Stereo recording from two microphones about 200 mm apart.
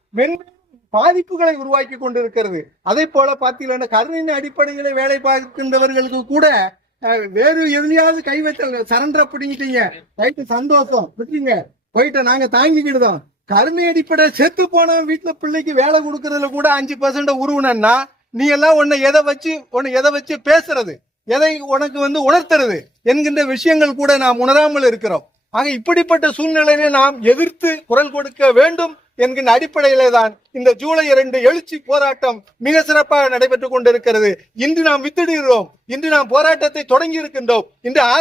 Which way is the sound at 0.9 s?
40° right (ahead or behind).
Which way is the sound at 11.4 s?
50° right (ahead or behind).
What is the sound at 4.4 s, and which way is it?
Speech, 45° right (ahead or behind).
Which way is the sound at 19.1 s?
Centre (ahead or behind).